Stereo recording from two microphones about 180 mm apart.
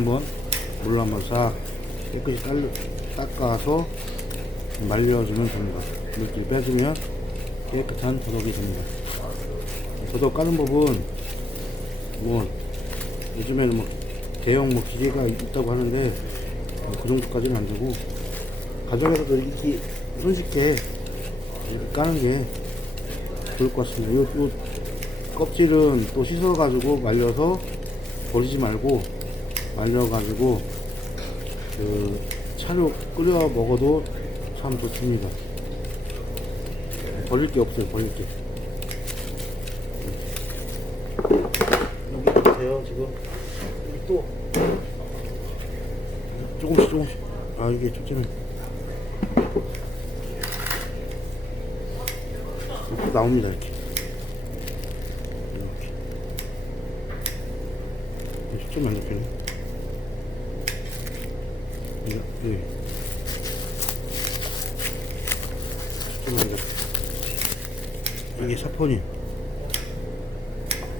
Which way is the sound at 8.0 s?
30° left (ahead or behind).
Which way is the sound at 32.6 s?
30° left (ahead or behind).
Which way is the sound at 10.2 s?
30° left (ahead or behind).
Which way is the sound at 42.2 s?
40° left (ahead or behind).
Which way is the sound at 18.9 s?
20° left (ahead or behind).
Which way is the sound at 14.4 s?
30° left (ahead or behind).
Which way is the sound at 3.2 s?
30° left (ahead or behind).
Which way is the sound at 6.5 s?
30° left (ahead or behind).